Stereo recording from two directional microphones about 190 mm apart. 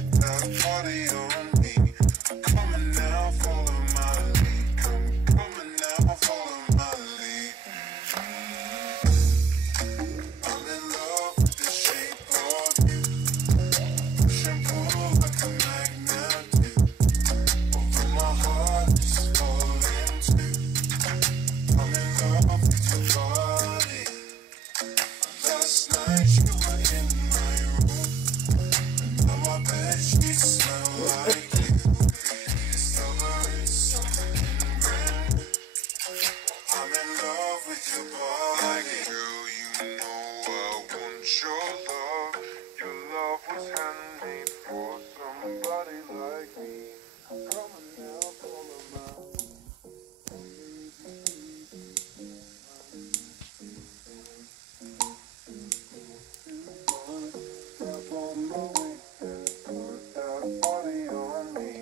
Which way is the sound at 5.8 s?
35° right (ahead or behind).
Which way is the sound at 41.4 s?
40° right (ahead or behind).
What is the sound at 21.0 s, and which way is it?
Music, 35° right (ahead or behind).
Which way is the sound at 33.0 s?
35° right (ahead or behind).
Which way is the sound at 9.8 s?
35° right (ahead or behind).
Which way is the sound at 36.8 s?
35° right (ahead or behind).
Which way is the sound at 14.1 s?
35° right (ahead or behind).